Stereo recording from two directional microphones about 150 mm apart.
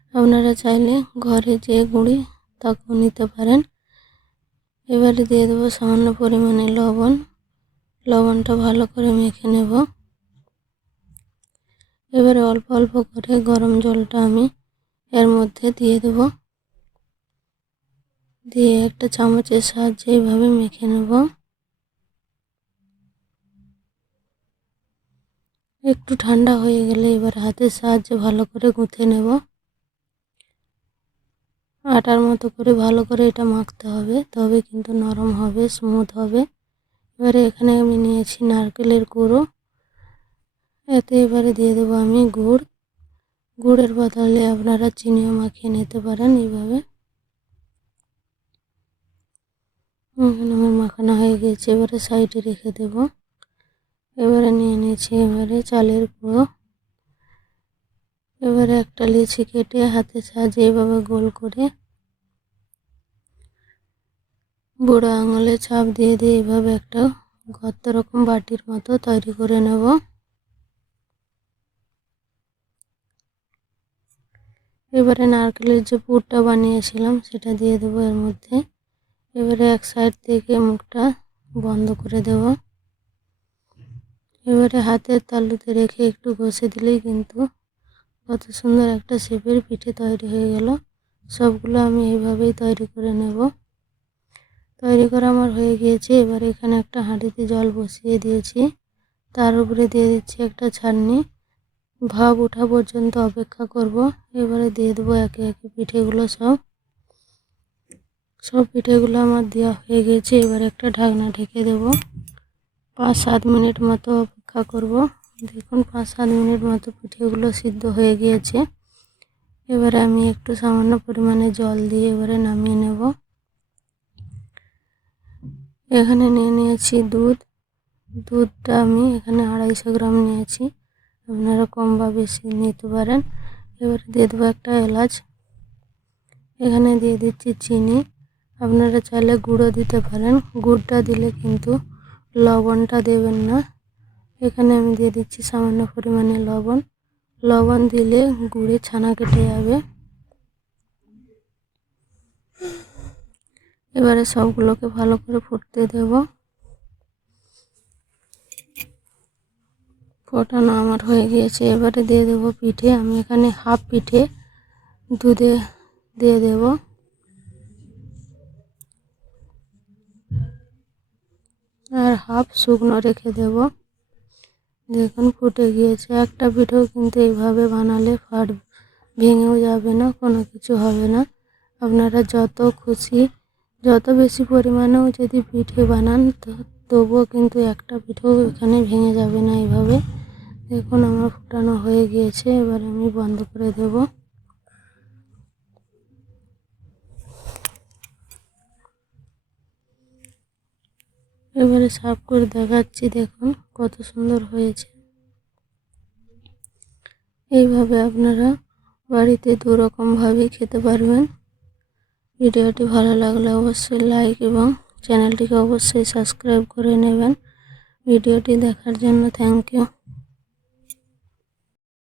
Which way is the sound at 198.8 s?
25° right (ahead or behind).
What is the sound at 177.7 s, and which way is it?
Speech, 20° right (ahead or behind).